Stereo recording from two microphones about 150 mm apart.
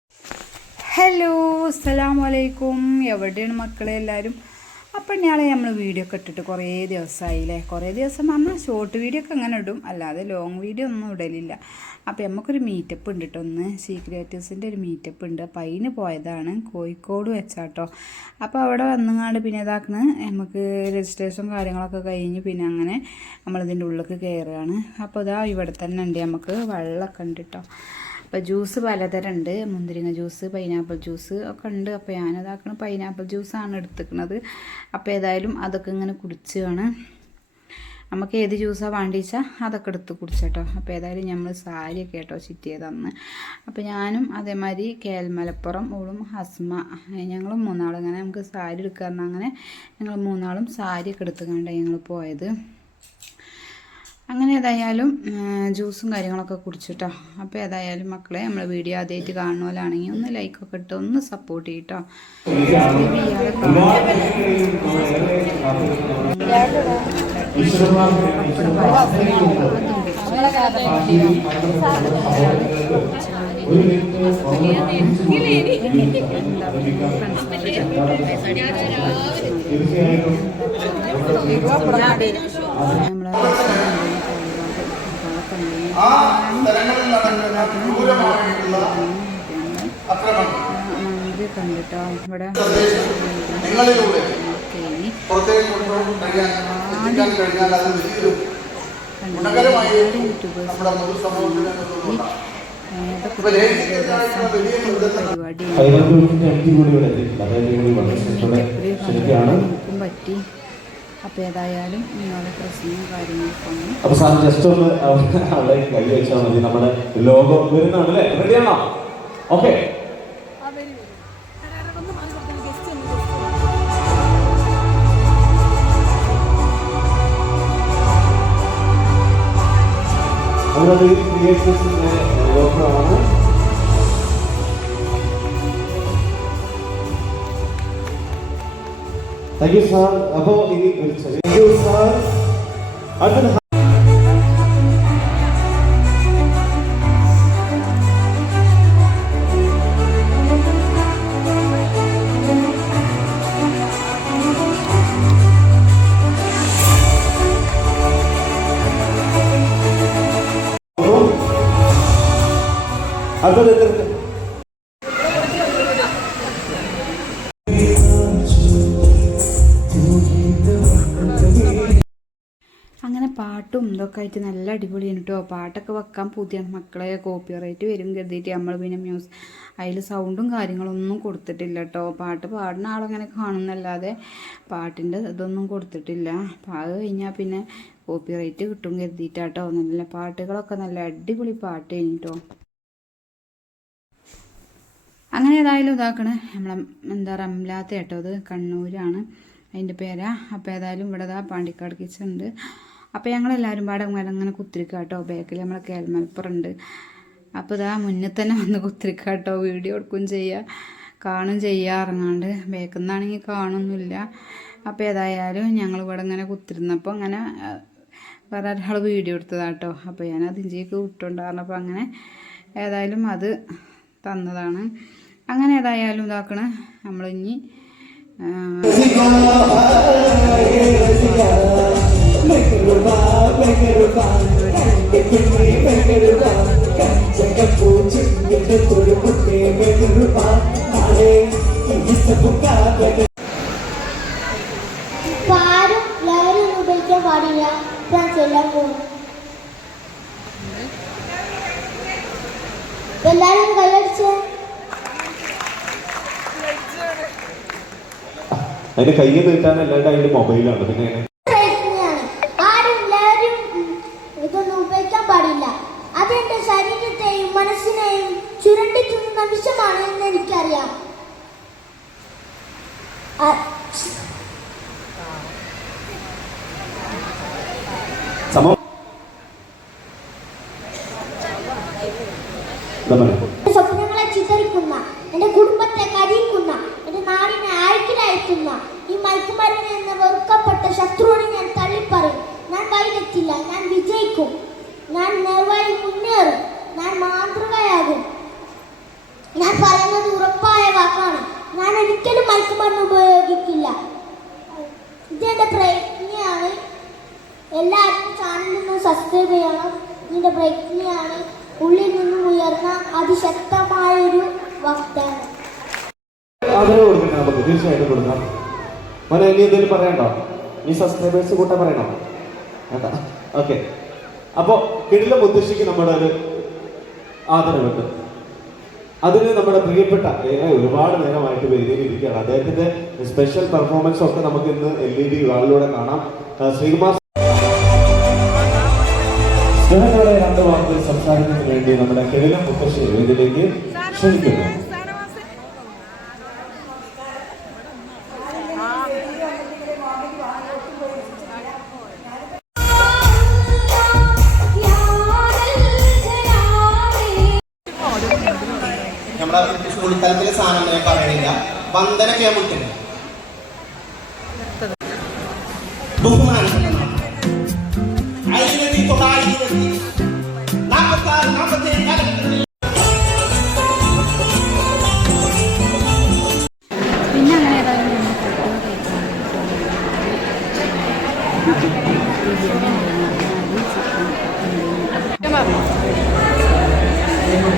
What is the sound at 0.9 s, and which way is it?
A child's voice, 25° left (ahead or behind).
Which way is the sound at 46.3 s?
5° left (ahead or behind).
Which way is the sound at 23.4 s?
10° left (ahead or behind).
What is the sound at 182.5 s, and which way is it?
Speech, centre (ahead or behind).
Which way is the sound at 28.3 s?
5° left (ahead or behind).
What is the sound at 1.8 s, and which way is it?
Speech, 10° left (ahead or behind).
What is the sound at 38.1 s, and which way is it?
Speech, 5° left (ahead or behind).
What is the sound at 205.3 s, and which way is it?
A woman's voice, 5° right (ahead or behind).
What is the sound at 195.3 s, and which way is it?
Speech, 5° left (ahead or behind).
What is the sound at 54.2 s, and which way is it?
Speech, centre (ahead or behind).